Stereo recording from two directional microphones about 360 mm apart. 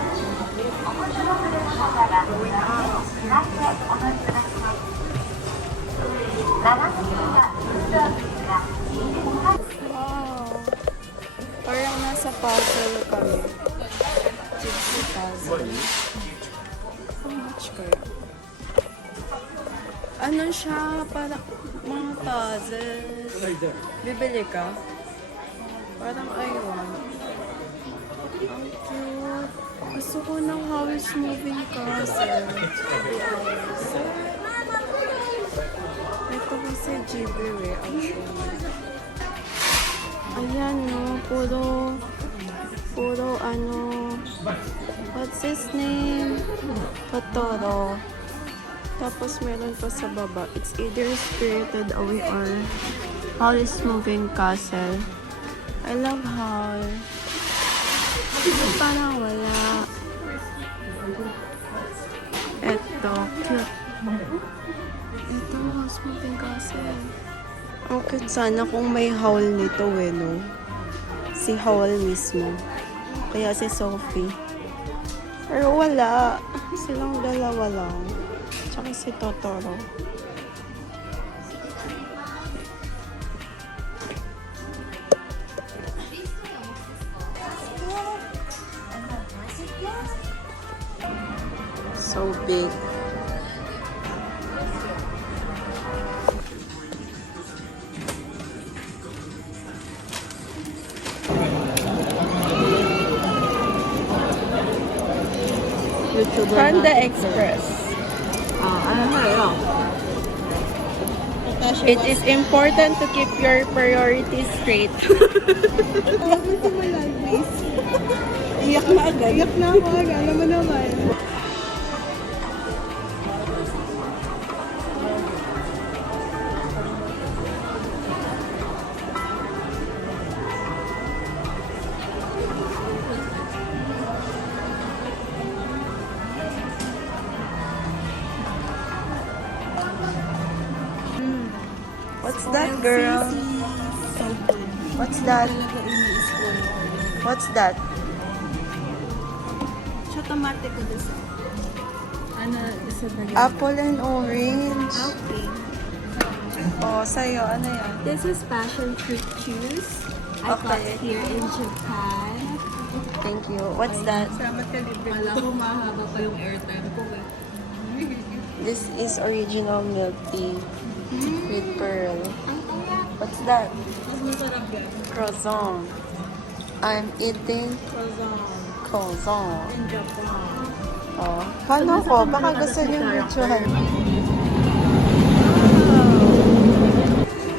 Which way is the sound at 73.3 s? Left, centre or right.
Centre.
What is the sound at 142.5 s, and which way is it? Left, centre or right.
Speech, centre.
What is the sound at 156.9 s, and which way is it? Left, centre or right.
Speech, centre.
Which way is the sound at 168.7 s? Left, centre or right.
Centre.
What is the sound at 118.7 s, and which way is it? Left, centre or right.
A woman's voice, centre.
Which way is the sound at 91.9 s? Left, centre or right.
Centre.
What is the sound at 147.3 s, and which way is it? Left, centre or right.
Speech, centre.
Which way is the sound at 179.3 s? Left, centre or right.
Centre.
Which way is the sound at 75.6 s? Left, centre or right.
Centre.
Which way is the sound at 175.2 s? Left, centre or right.
Centre.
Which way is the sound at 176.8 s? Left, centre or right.
Centre.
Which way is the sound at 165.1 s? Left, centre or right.
Left.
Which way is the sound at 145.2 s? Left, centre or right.
Centre.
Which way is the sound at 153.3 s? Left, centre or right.
Centre.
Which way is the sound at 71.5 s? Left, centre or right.
Centre.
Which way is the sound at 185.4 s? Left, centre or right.
Centre.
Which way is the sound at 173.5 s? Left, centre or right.
Centre.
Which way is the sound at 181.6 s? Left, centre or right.
Centre.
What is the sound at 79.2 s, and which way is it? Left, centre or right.
Speech, centre.